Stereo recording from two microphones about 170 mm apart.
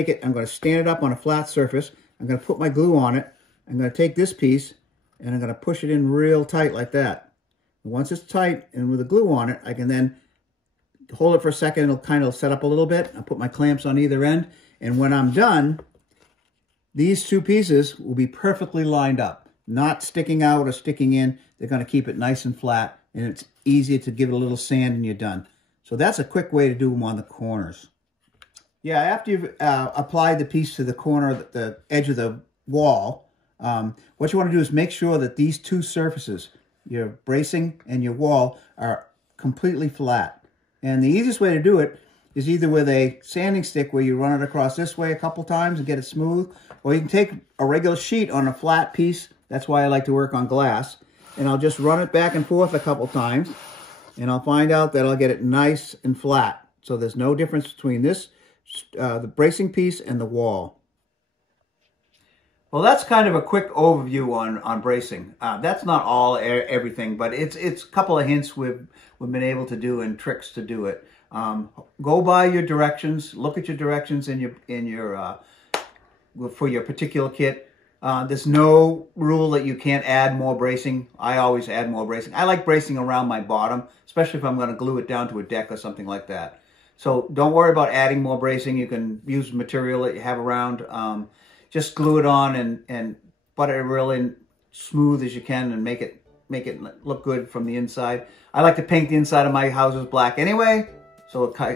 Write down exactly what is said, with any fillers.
it, I'm going to stand it up on a flat surface. I'm going to put my glue on it. I'm going to take this piece and I'm going to push it in real tight like that. And once it's tight and with the glue on it, I can then hold it for a second. It'll kind of set up a little bit. I'll put my clamps on either end. And when I'm done, these two pieces will be perfectly lined up, not sticking out or sticking in. They're going to keep it nice and flat, and it's easy to give it a little sand and you're done. So that's a quick way to do them on the corners. Yeah, after you've uh, applied the piece to the corner, the, the edge of the wall, um, what you want to do is make sure that these two surfaces, your bracing and your wall, are completely flat. And the easiest way to do it is either with a sanding stick where you run it across this way a couple times and get it smooth, or you can take a regular sheet on a flat piece. That's why I like to work on glass. And I'll just run it back and forth a couple times, and I'll find out that I'll get it nice and flat. So there's no difference between this, uh, the bracing piece and the wall. Well, that's kind of a quick overview on, on bracing. Uh, that's not all everything, but it's it's a couple of hints we've, we've been able to do and tricks to do it. Um, go by your directions, look at your directions in your, in your uh, for your particular kit. Uh, there's no rule that you can't add more bracing. I always add more bracing. I like bracing around my bottom, especially if I'm going to glue it down to a deck or something like that. So don't worry about adding more bracing. You can use material that you have around. Um, just glue it on and, and butter it really smooth as you can and make it, make it look good from the inside. I like to paint the inside of my houses black anyway, so it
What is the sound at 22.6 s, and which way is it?
Speech, 50° left (ahead or behind).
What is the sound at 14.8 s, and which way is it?
Speech, 60° left (ahead or behind).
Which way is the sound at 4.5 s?
Centre (ahead or behind).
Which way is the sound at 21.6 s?
55° left (ahead or behind).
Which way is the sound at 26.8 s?
55° left (ahead or behind).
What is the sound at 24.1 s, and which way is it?
Speech, 55° left (ahead or behind).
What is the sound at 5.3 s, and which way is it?
Speech, 55° left (ahead or behind).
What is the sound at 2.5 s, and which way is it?
Speech, 40° left (ahead or behind).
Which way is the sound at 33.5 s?
40° left (ahead or behind).